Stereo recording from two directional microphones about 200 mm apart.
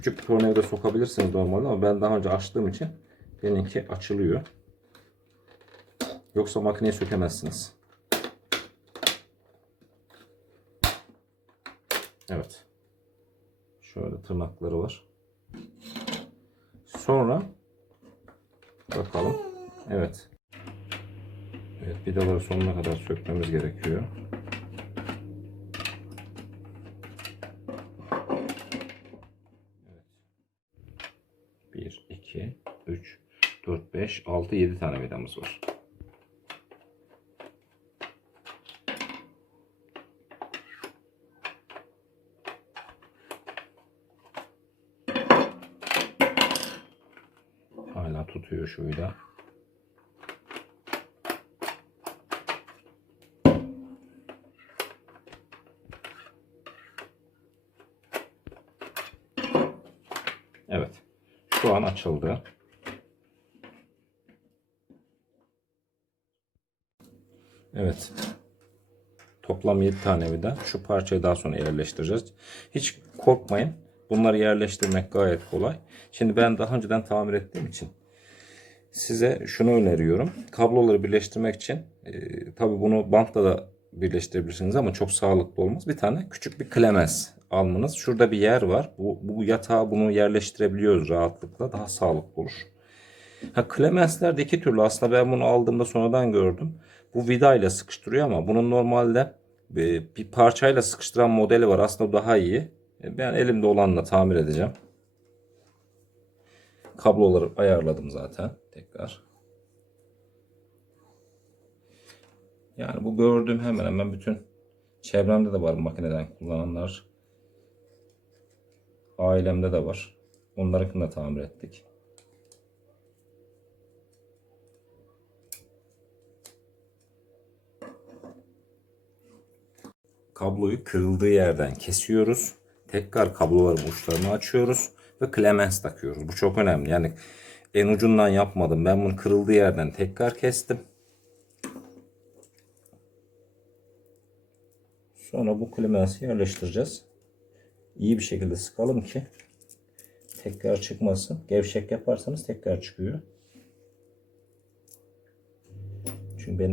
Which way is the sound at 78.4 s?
Centre (ahead or behind).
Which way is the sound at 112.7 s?
5° left (ahead or behind).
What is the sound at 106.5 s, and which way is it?
Speech, centre (ahead or behind).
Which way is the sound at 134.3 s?
5° right (ahead or behind).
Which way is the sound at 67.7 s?
25° right (ahead or behind).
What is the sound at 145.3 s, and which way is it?
Speech, centre (ahead or behind).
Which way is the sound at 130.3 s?
Centre (ahead or behind).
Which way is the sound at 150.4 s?
Centre (ahead or behind).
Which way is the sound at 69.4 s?
5° right (ahead or behind).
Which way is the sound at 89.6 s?
Centre (ahead or behind).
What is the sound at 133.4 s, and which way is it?
Speech, 10° left (ahead or behind).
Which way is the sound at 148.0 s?
Centre (ahead or behind).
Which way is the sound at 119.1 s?
5° left (ahead or behind).